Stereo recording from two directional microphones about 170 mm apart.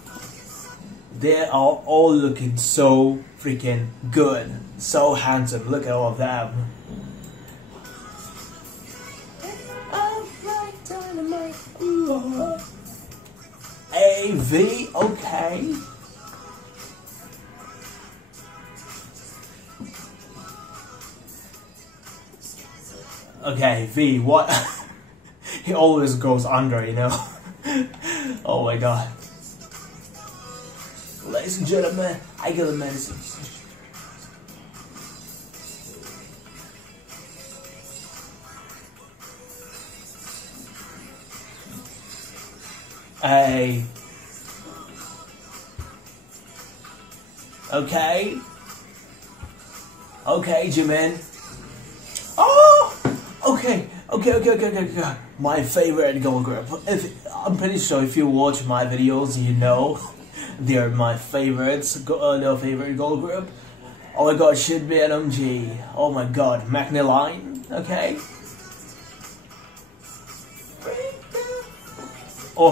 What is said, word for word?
They are all looking so freaking good. So handsome. Look at all of them. A V, okay. Okay, V, what? He always goes under, you know? Oh my god. Ladies and gentlemen, I got a medicine. A. Okay. Okay, Jimin. Oh! Okay, okay, okay, okay, okay, okay. My favorite girl group. If, I'm pretty sure if you watch my videos, you know they are my favorites. Uh, no favorite girl group. Oh my god, should be N M G. Oh my god, McNeline. Okay.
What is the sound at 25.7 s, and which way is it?
Speech, 20° right (ahead or behind).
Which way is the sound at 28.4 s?
20° right (ahead or behind).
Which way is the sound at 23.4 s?
20° right (ahead or behind).